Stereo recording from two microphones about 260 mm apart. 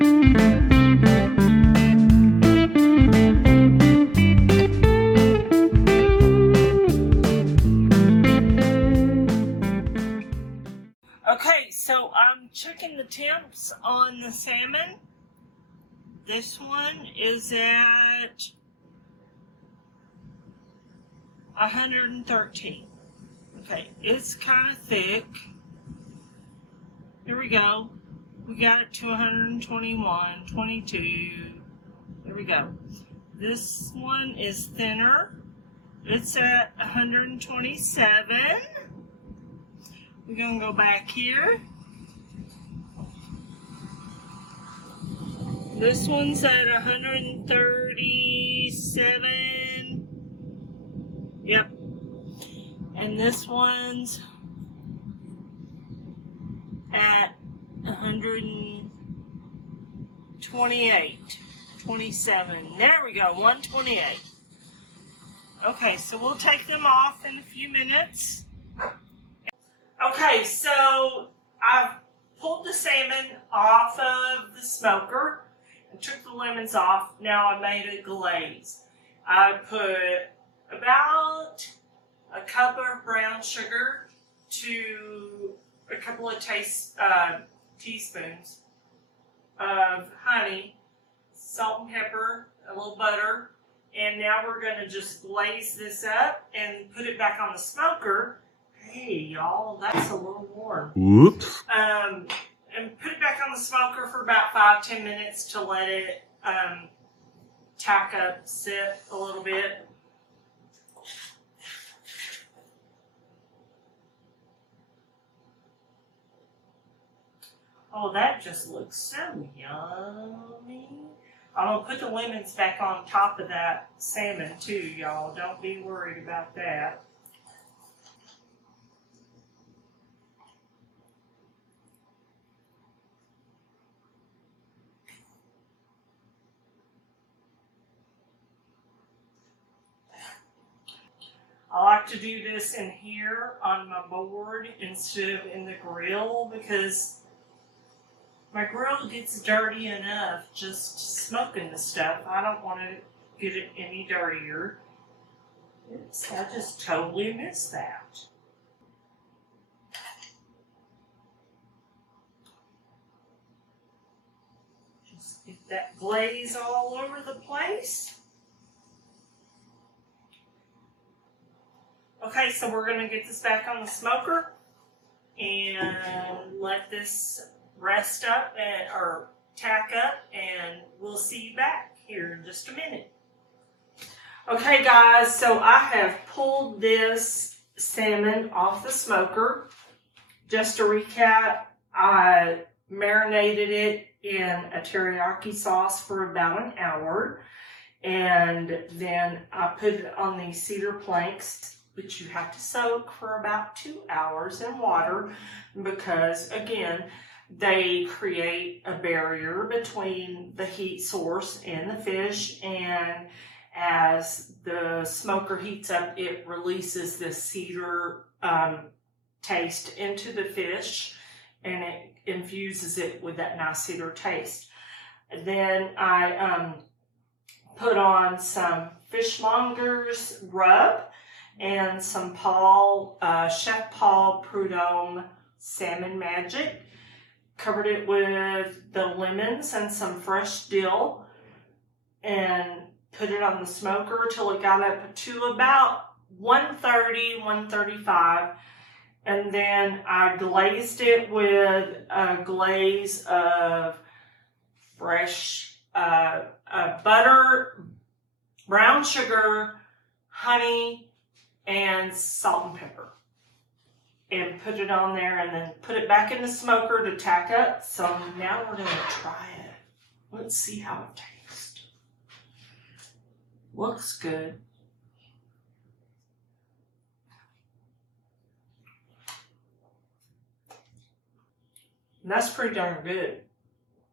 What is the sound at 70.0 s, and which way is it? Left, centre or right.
A woman's voice, centre.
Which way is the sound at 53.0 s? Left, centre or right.
Left.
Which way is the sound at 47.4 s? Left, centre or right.
Left.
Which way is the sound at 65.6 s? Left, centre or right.
Left.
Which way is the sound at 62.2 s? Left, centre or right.
Left.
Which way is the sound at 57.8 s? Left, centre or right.
Left.